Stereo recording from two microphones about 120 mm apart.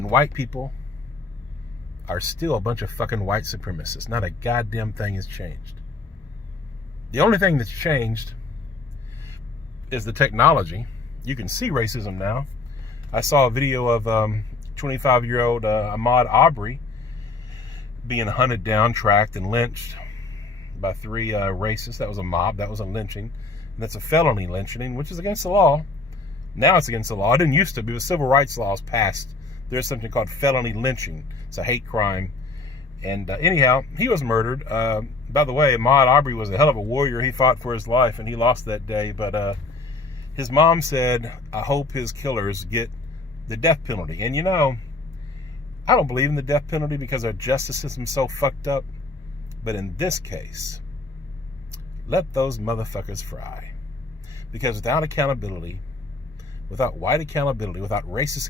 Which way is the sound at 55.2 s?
30° left (ahead or behind).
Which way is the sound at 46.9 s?
25° right (ahead or behind).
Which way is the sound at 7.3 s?
25° right (ahead or behind).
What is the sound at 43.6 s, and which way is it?
Speech, 35° left (ahead or behind).